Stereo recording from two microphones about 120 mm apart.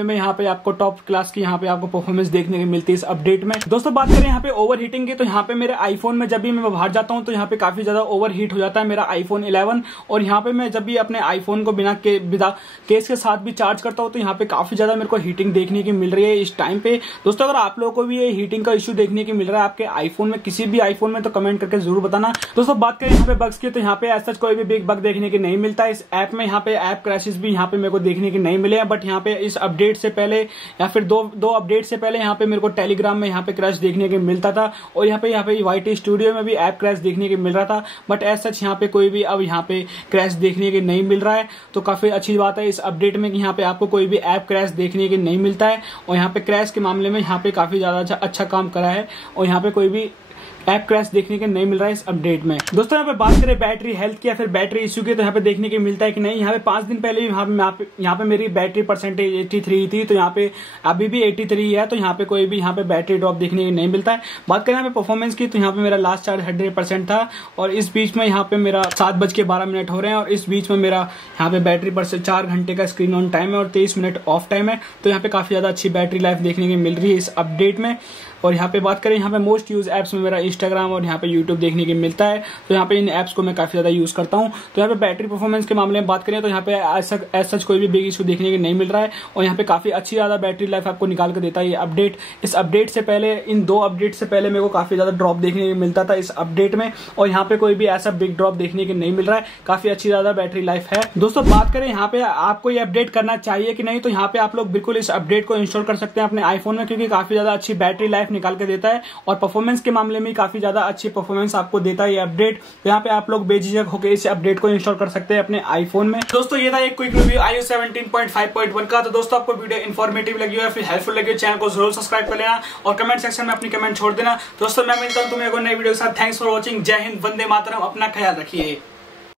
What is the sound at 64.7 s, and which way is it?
Speech, 10° right (ahead or behind).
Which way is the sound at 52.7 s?
25° right (ahead or behind).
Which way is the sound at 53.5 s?
20° right (ahead or behind).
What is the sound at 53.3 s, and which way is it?
Speech, centre (ahead or behind).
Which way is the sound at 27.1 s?
15° right (ahead or behind).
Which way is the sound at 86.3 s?
10° right (ahead or behind).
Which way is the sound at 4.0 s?
Centre (ahead or behind).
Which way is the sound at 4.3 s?
15° right (ahead or behind).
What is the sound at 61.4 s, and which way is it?
Speech, 10° right (ahead or behind).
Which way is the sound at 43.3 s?
5° right (ahead or behind).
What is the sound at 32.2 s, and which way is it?
Speech, 10° right (ahead or behind).